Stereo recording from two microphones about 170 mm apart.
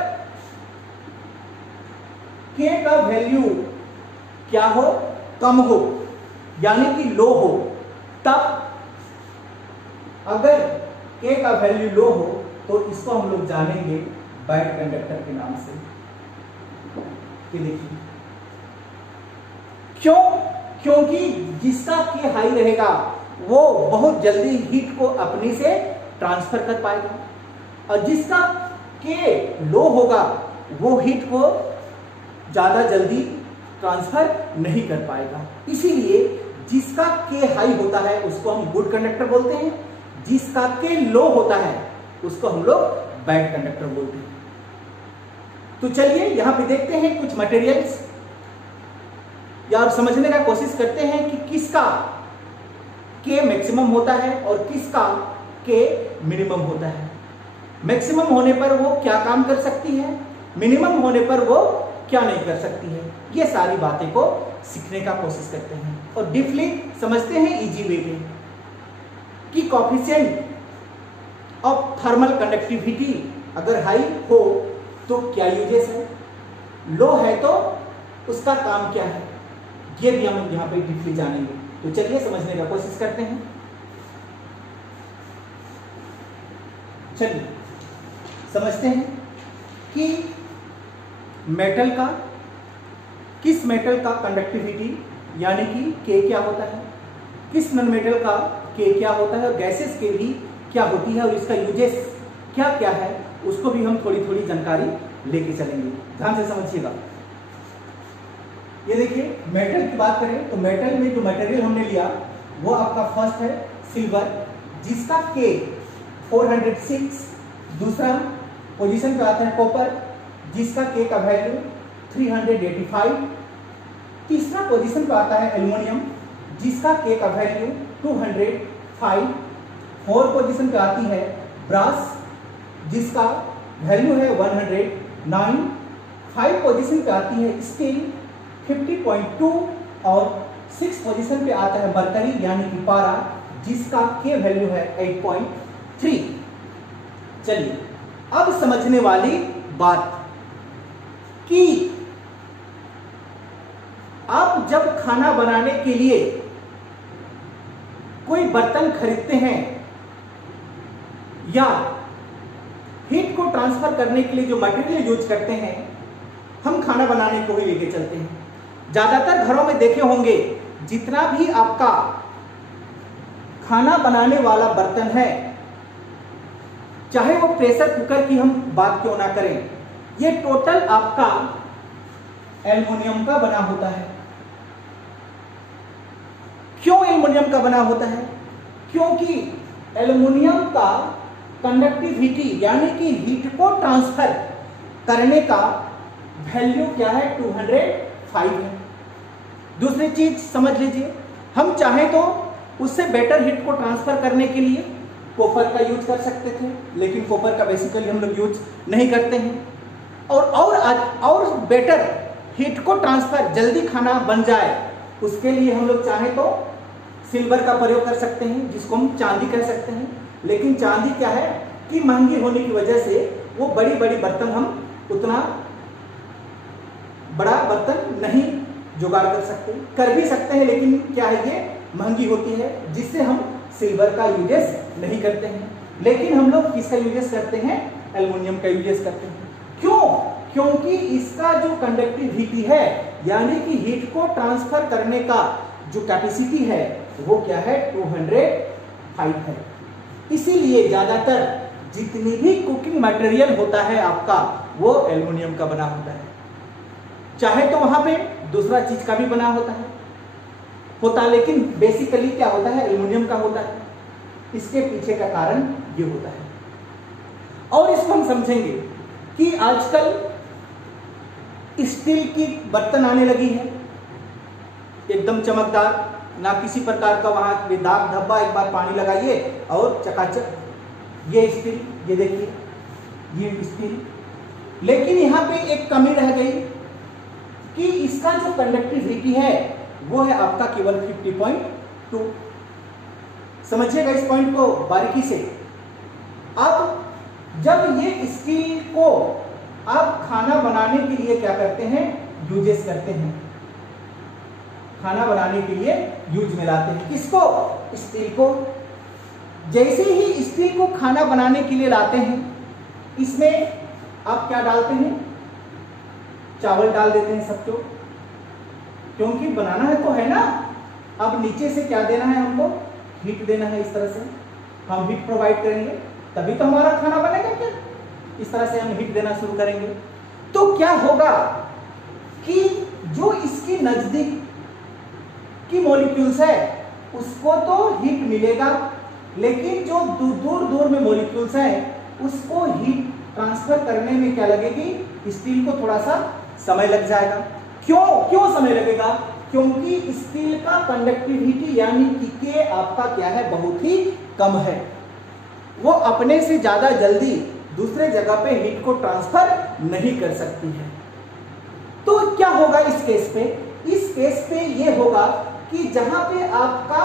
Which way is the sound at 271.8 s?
20° left (ahead or behind).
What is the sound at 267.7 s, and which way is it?
Speech, 10° right (ahead or behind).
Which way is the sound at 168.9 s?
Centre (ahead or behind).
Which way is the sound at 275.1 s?
5° left (ahead or behind).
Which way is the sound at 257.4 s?
5° left (ahead or behind).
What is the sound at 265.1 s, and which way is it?
A woman's voice, 5° right (ahead or behind).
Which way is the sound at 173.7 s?
15° left (ahead or behind).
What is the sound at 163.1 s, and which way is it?
A woman's voice, 10° right (ahead or behind).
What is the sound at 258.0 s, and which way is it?
Speech, 10° right (ahead or behind).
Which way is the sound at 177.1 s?
10° left (ahead or behind).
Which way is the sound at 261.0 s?
5° right (ahead or behind).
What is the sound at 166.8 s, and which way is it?
Speech, 20° right (ahead or behind).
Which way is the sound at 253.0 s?
5° right (ahead or behind).